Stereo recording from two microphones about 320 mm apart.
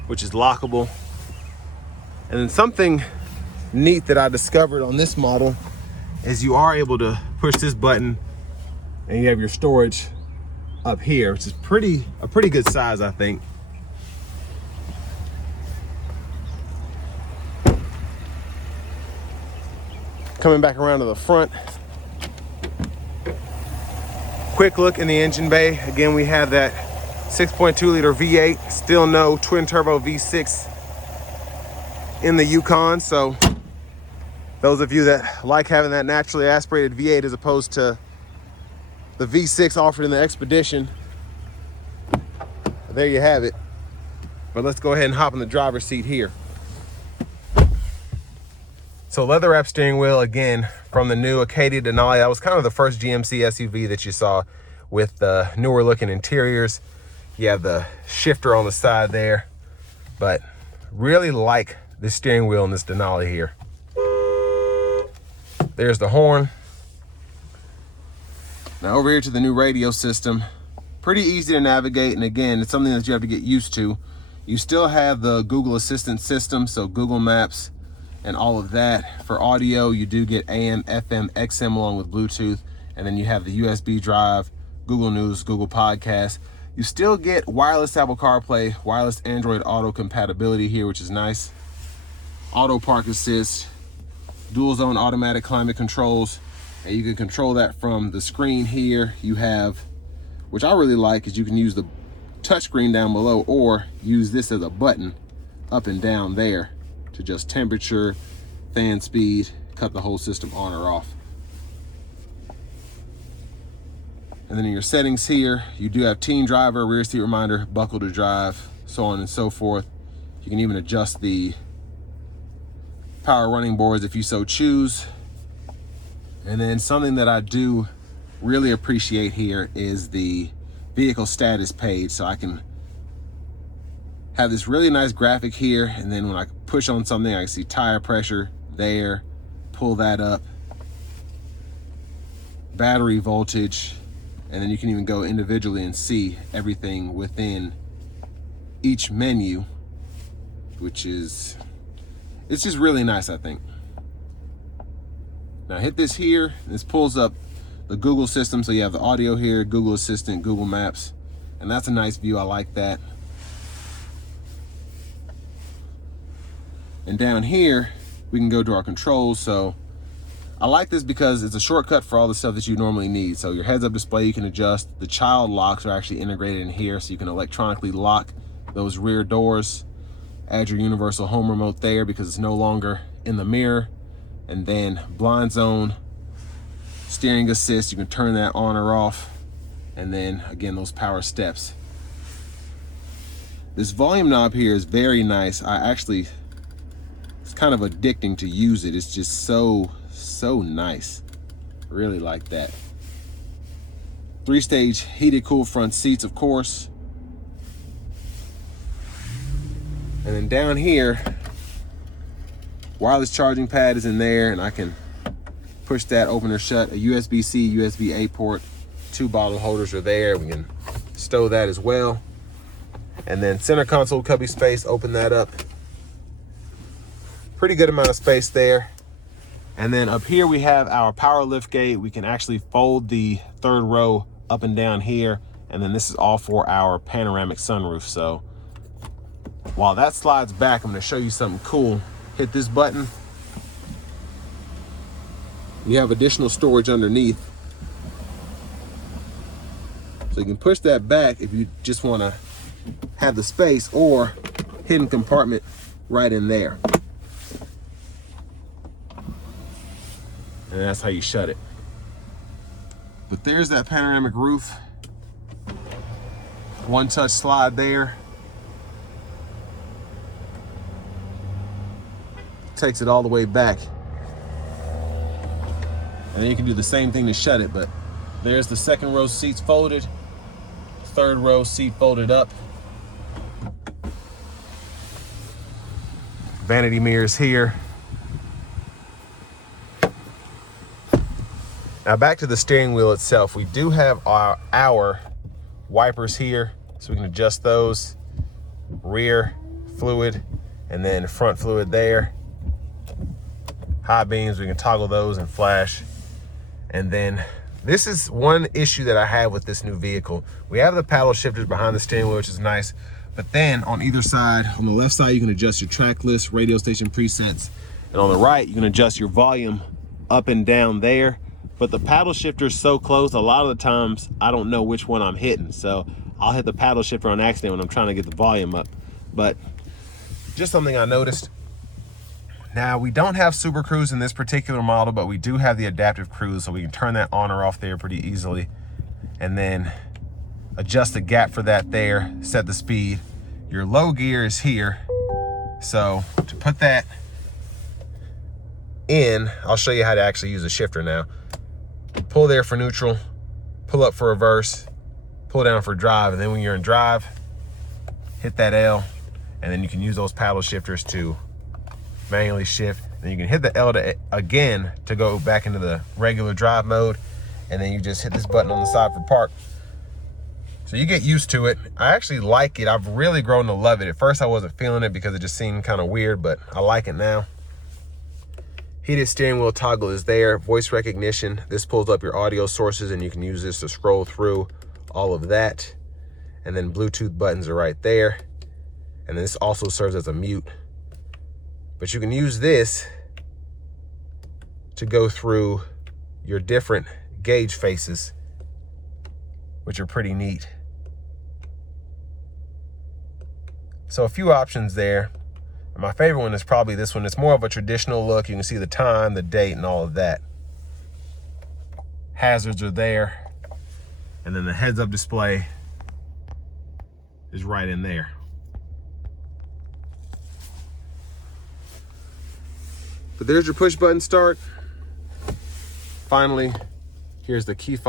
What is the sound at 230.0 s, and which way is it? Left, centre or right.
Speech, centre.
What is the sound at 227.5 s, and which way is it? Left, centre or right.
Speech, centre.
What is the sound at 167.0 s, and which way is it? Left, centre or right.
Speech, centre.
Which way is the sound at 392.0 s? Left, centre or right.
Centre.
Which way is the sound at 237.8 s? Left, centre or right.
Centre.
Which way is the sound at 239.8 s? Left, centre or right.
Centre.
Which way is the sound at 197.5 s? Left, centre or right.
Centre.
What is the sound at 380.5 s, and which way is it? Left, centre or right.
Speech, centre.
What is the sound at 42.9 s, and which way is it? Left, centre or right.
Speech, centre.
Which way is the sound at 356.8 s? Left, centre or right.
Centre.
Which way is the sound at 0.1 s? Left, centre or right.
Centre.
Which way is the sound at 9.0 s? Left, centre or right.
Centre.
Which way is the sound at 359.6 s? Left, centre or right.
Centre.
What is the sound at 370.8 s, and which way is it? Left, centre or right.
Speech, centre.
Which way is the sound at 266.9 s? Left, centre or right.
Centre.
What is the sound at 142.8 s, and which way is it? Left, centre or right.
Speech, centre.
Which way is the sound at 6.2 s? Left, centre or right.
Centre.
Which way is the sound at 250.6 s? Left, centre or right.
Centre.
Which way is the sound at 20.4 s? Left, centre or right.
Centre.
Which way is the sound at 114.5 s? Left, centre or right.
Centre.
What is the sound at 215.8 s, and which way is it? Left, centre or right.
Speech, centre.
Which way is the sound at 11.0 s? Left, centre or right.
Centre.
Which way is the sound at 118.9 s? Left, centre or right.
Centre.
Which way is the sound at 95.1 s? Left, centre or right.
Centre.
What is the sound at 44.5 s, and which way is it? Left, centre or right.
Speech, centre.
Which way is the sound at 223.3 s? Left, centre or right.
Centre.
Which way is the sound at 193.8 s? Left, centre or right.
Centre.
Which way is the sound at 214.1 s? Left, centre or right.
Centre.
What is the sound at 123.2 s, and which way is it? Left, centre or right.
Speech, centre.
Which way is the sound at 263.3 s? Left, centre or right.
Centre.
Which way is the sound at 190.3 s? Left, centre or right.
Centre.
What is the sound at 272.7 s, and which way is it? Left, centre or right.
Speech, centre.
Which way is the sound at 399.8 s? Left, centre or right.
Centre.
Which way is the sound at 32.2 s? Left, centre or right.
Centre.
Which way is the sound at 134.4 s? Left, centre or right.
Centre.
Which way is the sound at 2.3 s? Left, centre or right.
Centre.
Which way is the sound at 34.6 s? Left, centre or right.
Centre.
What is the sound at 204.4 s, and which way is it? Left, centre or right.
Speech, centre.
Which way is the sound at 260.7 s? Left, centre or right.
Centre.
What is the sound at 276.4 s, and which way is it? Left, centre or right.
Speech, centre.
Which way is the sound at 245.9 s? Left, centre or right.
Centre.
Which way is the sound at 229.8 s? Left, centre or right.
Centre.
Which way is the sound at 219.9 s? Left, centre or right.
Centre.